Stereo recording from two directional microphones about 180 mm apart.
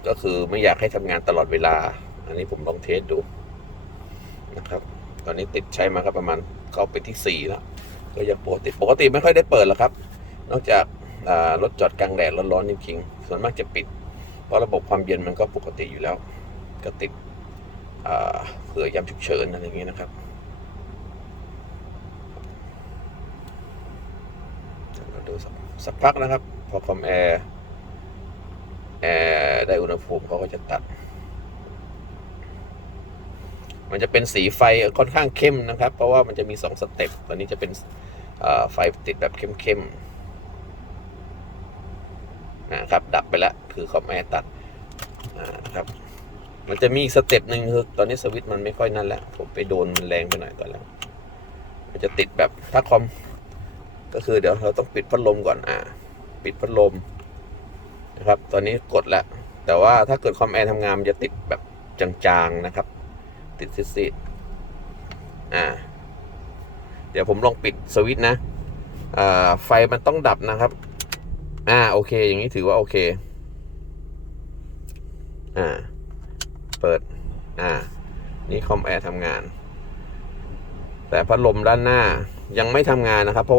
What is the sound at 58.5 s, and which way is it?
Speech, 45° right (ahead or behind).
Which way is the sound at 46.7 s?
40° right (ahead or behind).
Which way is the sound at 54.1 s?
35° right (ahead or behind).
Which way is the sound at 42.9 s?
40° right (ahead or behind).